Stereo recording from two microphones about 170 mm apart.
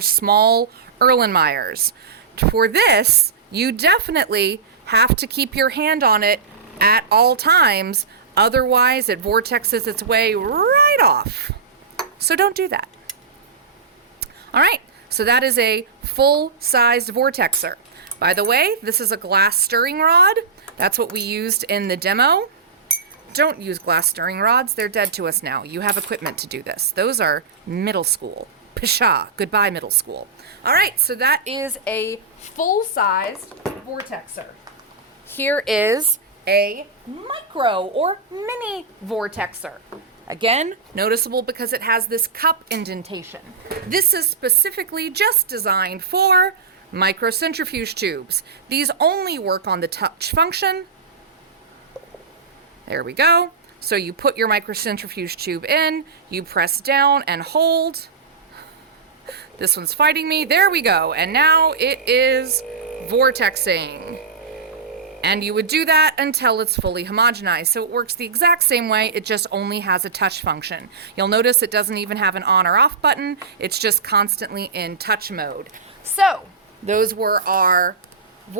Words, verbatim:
small Erlenmeyers. For this, you definitely have to keep your hand on it at all times, otherwise it vortexes its way right off. So don't do that. All right, so that is a full-sized vortexer. By the way, this is a glass stirring rod. That's what we used in the demo. Don't use glass stirring rods. They're dead to us now. You have equipment to do this. Those are middle school. Pshaw. Goodbye, middle school. All right, so that is a full-sized vortexer. Here is a micro or mini vortexer. Again, noticeable because it has this cup indentation. This is specifically just designed for microcentrifuge tubes. These only work on the touch function. There we go. So you put your microcentrifuge tube in, you press down and hold. This one's fighting me. There we go. And now it is vortexing. And you would do that until it's fully homogenized. So it works the exact same way, it just only has a touch function. You'll notice it doesn't even have an on or off button. It's just constantly in touch mode. So those were our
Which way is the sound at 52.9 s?
75° right (ahead or behind).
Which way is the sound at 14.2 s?
70° right (ahead or behind).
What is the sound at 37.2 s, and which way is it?
Speech, 30° right (ahead or behind).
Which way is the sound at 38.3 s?
15° right (ahead or behind).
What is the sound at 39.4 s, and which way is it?
A woman's voice, 10° right (ahead or behind).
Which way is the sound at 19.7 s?
65° right (ahead or behind).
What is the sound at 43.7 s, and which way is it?
Speech, 65° right (ahead or behind).